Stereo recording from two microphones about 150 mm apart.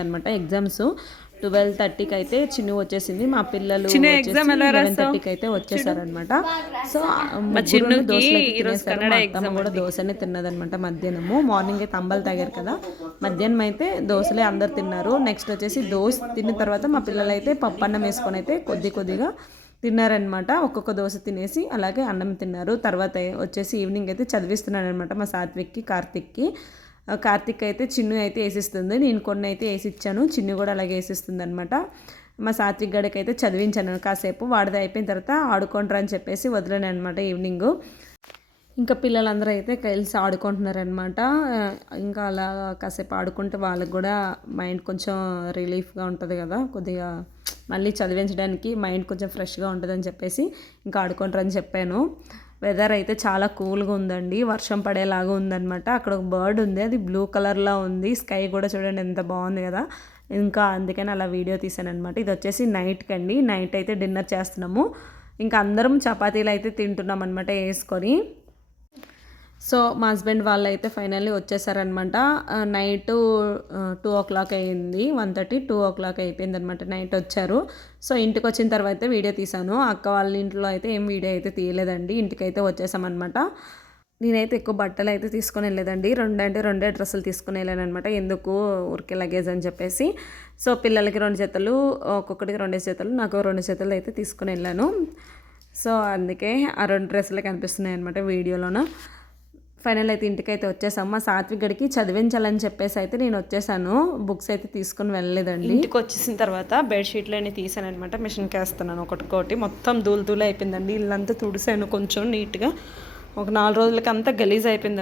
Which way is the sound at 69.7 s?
25° left (ahead or behind).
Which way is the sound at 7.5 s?
10° right (ahead or behind).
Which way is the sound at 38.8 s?
30° left (ahead or behind).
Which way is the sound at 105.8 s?
5° right (ahead or behind).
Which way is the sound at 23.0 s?
25° left (ahead or behind).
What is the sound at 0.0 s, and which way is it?
A woman's voice, 30° left (ahead or behind).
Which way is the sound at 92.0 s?
15° left (ahead or behind).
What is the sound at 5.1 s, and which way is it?
A woman's voice, 30° left (ahead or behind).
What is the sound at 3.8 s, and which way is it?
Speech, 15° right (ahead or behind).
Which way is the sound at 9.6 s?
30° left (ahead or behind).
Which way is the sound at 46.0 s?
25° left (ahead or behind).